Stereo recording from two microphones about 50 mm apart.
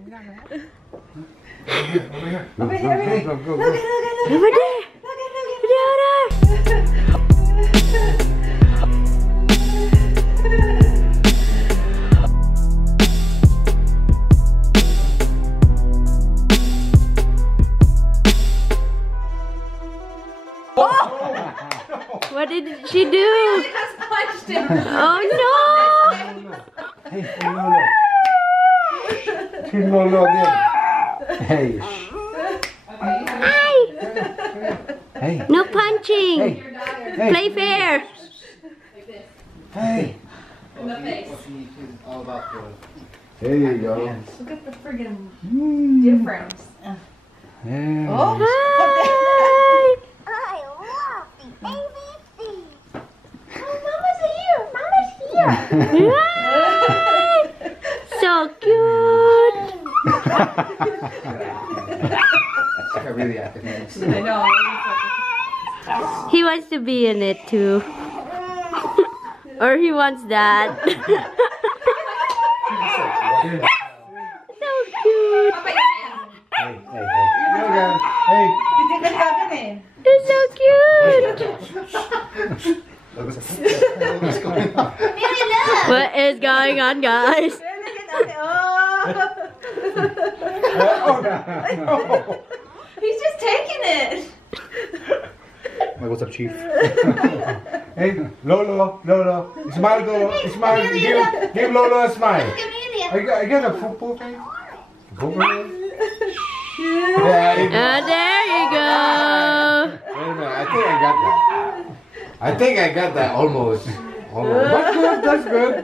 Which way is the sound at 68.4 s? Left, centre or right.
Centre.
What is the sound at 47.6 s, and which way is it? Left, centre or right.
Speech, centre.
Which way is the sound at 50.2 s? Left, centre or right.
Centre.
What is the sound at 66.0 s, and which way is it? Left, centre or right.
A woman's voice, centre.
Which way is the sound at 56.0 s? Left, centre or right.
Centre.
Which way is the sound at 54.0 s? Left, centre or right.
Centre.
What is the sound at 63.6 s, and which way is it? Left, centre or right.
A woman's voice, centre.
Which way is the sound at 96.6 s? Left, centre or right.
Left.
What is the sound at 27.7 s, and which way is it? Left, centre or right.
Dog, left.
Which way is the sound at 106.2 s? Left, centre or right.
Right.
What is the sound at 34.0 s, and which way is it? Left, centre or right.
Laughter, centre.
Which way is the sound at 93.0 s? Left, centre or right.
Centre.